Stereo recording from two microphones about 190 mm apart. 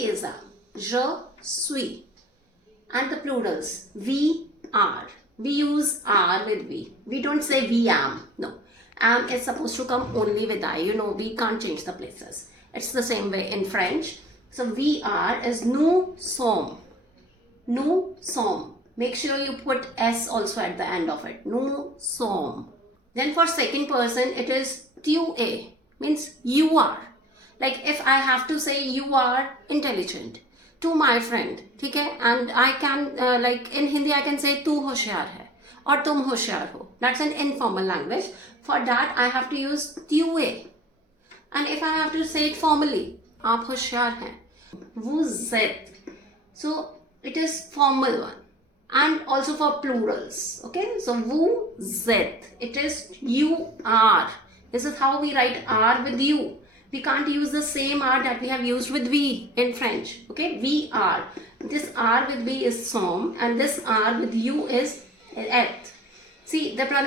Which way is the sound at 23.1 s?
15° right (ahead or behind).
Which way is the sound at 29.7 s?
15° right (ahead or behind).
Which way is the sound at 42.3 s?
15° right (ahead or behind).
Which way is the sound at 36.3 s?
10° right (ahead or behind).